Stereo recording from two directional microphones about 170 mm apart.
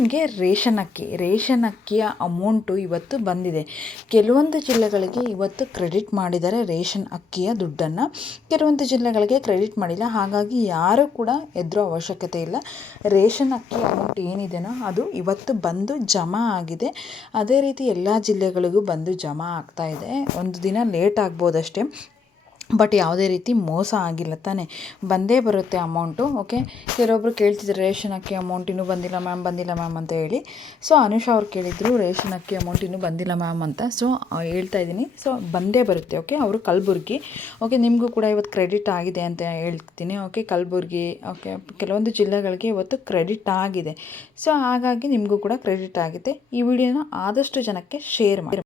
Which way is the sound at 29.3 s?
20° right (ahead or behind).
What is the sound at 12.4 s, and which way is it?
Speech, 20° right (ahead or behind).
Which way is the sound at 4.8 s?
Centre (ahead or behind).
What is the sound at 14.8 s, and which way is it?
Speech, 20° right (ahead or behind).